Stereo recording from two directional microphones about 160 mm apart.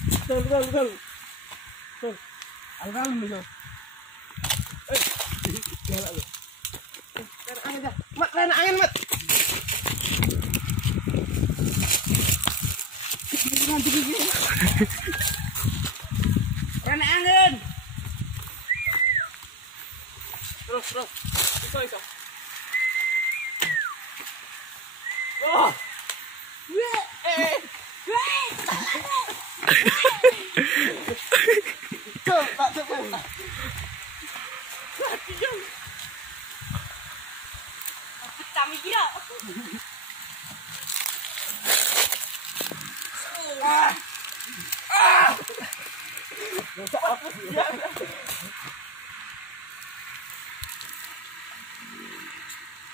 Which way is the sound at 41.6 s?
10° left (ahead or behind).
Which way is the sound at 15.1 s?
25° left (ahead or behind).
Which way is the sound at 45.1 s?
60° left (ahead or behind).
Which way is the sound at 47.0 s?
35° left (ahead or behind).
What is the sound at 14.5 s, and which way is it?
Speech, 5° left (ahead or behind).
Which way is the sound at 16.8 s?
90° left.